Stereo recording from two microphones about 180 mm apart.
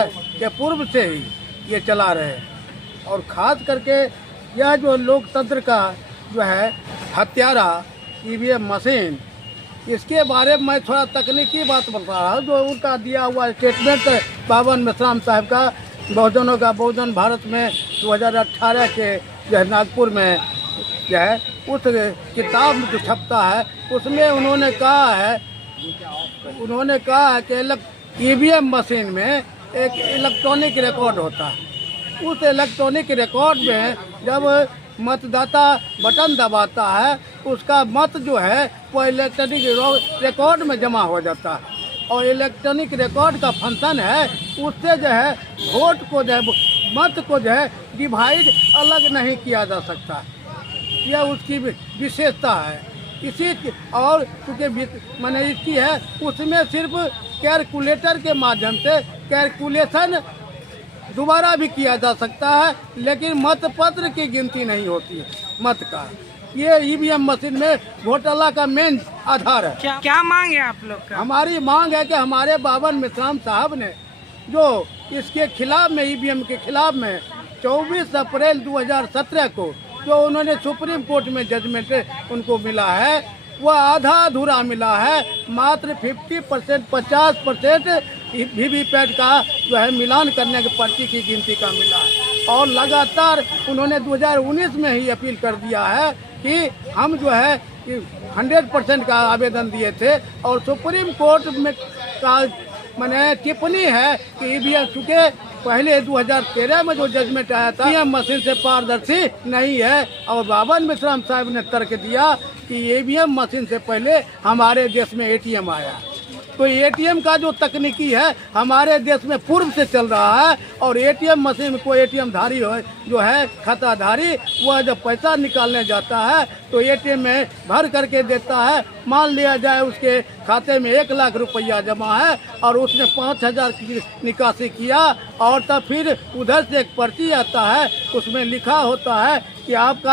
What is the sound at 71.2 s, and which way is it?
A man's voice, 30° right (ahead or behind).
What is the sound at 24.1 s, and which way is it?
Speech, 30° right (ahead or behind).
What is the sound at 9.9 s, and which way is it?
A man's voice, 35° right (ahead or behind).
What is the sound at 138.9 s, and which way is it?
Speech, 15° right (ahead or behind).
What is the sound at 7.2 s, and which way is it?
Speech, 35° right (ahead or behind).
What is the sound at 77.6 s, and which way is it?
A man's voice, 20° right (ahead or behind).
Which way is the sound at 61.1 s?
15° right (ahead or behind).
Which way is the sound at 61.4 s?
30° right (ahead or behind).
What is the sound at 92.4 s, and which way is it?
Speech, 20° right (ahead or behind).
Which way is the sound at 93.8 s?
25° right (ahead or behind).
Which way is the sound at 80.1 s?
15° right (ahead or behind).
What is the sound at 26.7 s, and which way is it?
Speech, 30° right (ahead or behind).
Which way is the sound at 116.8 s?
30° right (ahead or behind).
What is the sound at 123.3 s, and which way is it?
A man's voice, 35° right (ahead or behind).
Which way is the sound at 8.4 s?
20° right (ahead or behind).